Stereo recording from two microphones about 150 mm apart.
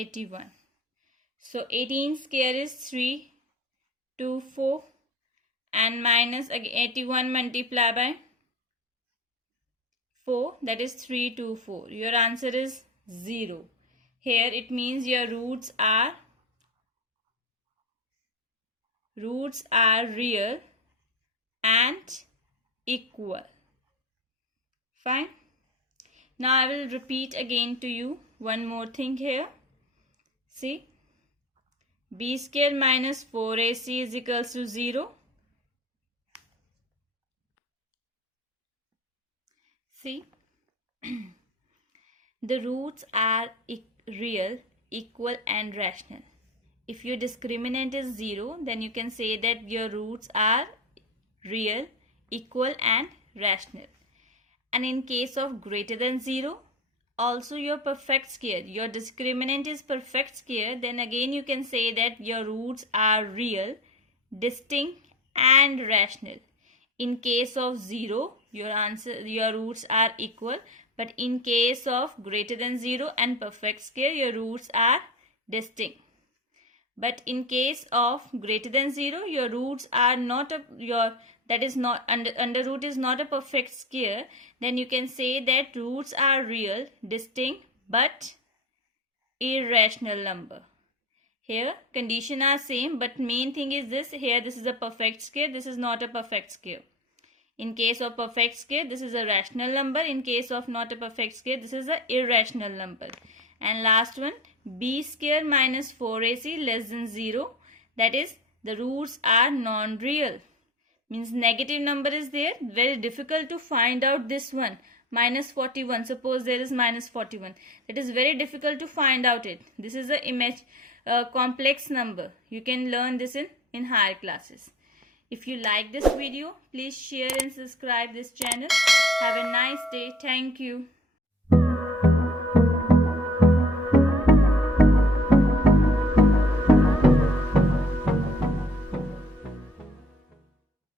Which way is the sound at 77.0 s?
55° right (ahead or behind).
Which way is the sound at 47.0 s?
55° right (ahead or behind).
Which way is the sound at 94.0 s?
50° right (ahead or behind).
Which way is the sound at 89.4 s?
50° right (ahead or behind).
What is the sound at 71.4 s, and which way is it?
A woman's voice, 55° right (ahead or behind).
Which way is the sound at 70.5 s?
55° right (ahead or behind).